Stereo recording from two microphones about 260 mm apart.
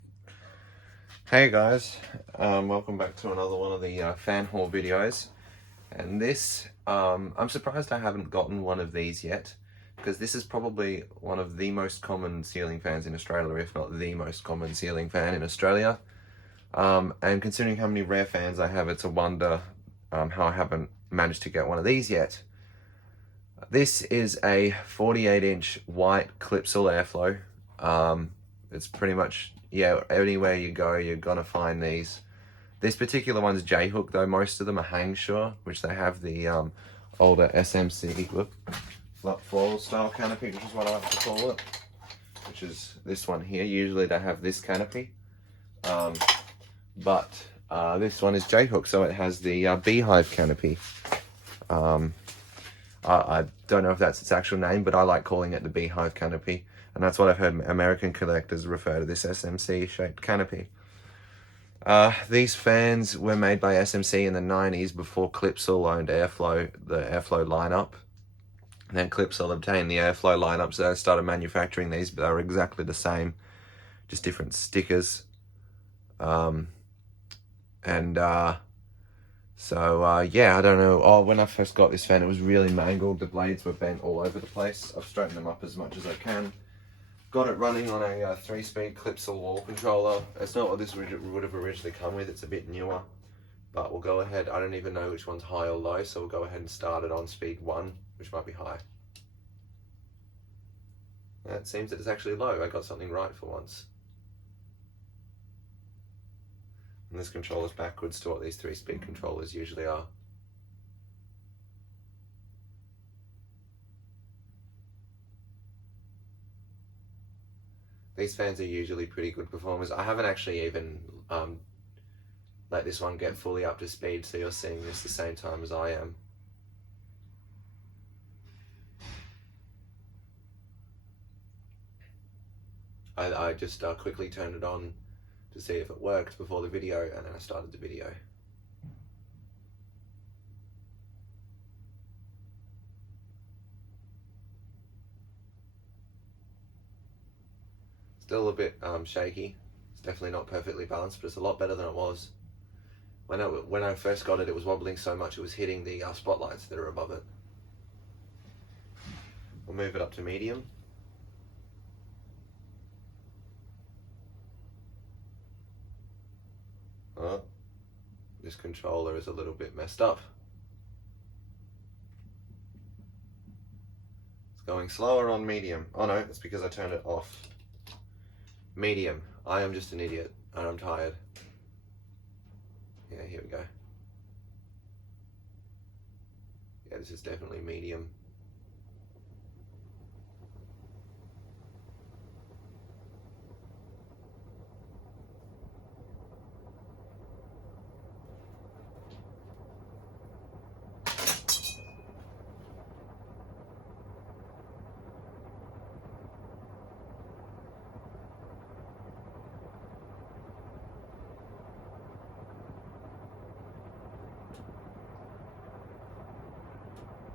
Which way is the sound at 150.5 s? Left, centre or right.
Centre.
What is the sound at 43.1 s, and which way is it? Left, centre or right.
Speech, centre.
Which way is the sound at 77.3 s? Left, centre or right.
Centre.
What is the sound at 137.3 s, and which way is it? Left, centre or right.
Speech, centre.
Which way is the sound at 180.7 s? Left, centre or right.
Centre.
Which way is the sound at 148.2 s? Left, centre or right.
Centre.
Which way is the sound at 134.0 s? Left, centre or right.
Centre.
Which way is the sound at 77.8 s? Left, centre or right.
Centre.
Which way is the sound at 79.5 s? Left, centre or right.
Centre.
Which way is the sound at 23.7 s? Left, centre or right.
Centre.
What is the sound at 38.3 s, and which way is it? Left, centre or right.
Speech, centre.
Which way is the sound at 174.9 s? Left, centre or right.
Centre.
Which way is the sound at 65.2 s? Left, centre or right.
Centre.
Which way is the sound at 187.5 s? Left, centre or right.
Centre.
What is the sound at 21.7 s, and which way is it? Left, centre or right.
Speech, centre.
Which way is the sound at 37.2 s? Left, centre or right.
Right.